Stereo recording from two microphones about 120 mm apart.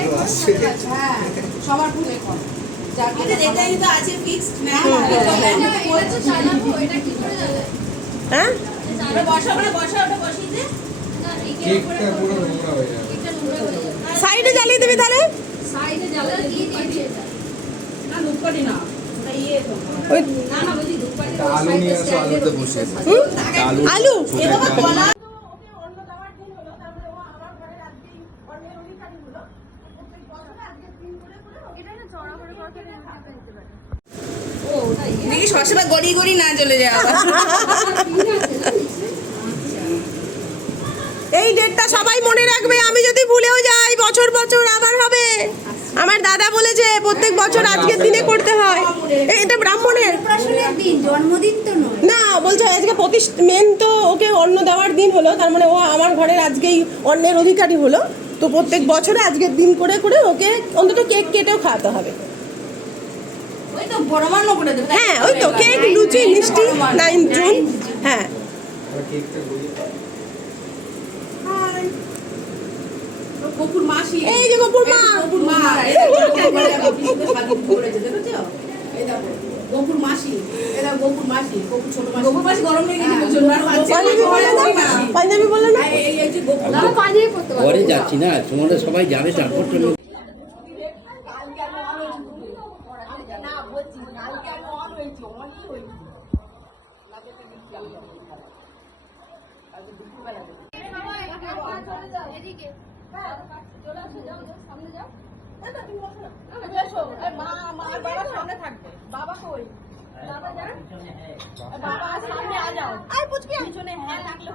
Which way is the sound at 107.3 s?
15° right (ahead or behind).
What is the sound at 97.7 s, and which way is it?
Speech, 20° right (ahead or behind).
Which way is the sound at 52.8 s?
50° right (ahead or behind).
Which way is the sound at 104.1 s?
15° left (ahead or behind).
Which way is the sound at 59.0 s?
20° right (ahead or behind).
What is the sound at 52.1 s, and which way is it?
A child's voice, 30° right (ahead or behind).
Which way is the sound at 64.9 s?
10° left (ahead or behind).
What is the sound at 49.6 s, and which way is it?
A woman's voice, 20° right (ahead or behind).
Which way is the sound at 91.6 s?
20° right (ahead or behind).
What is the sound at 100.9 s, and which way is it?
A woman's voice, 20° right (ahead or behind).